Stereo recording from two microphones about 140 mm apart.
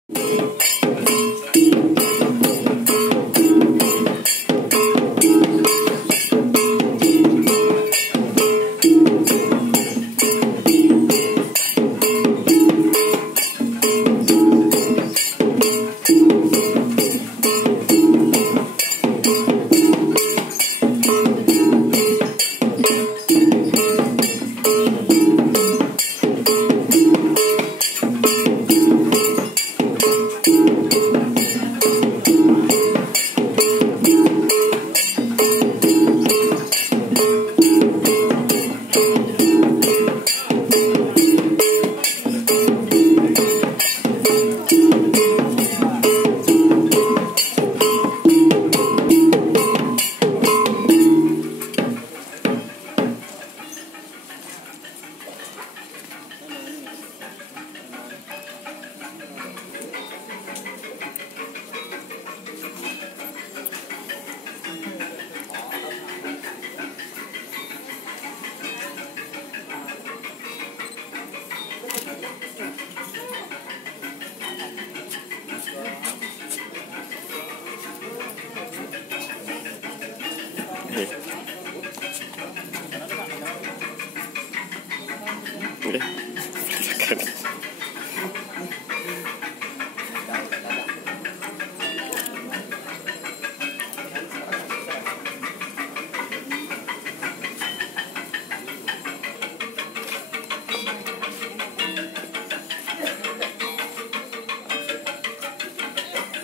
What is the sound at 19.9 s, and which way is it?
Music, 60° right (ahead or behind).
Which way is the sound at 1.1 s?
65° right (ahead or behind).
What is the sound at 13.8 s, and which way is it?
Music, 85° right.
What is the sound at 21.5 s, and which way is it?
Music, 70° right (ahead or behind).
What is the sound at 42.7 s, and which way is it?
Music, 70° right (ahead or behind).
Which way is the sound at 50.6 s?
50° right (ahead or behind).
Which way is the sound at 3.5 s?
60° right (ahead or behind).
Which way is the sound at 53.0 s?
55° right (ahead or behind).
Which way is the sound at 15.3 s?
70° right (ahead or behind).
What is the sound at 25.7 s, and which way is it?
Music, 60° right (ahead or behind).